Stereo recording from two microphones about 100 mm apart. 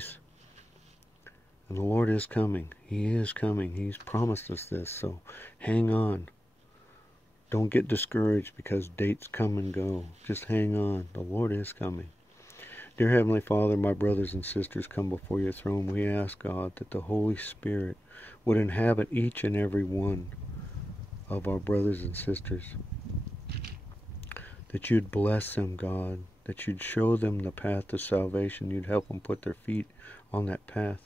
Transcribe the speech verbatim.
And the Lord is coming. He is coming. He's promised us this. So hang on. Don't get discouraged because dates come and go. Just hang on. The Lord is coming. Dear Heavenly Father, my brothers and sisters come before your throne. We ask, God, that the Holy Spirit would inhabit each and every one of our brothers and sisters. That you'd bless them, God. That you'd show them the path to salvation. You'd help them put their feet on that path.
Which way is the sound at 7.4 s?
25° left (ahead or behind).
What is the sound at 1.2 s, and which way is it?
Speech, 25° left (ahead or behind).